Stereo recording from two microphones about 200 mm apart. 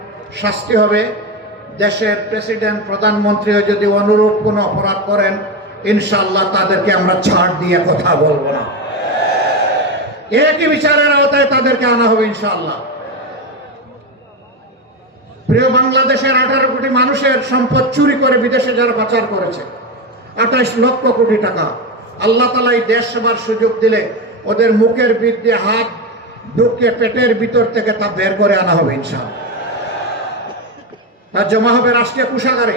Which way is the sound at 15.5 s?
60° right (ahead or behind).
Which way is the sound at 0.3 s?
60° right (ahead or behind).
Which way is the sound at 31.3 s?
60° right (ahead or behind).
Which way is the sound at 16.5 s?
60° right (ahead or behind).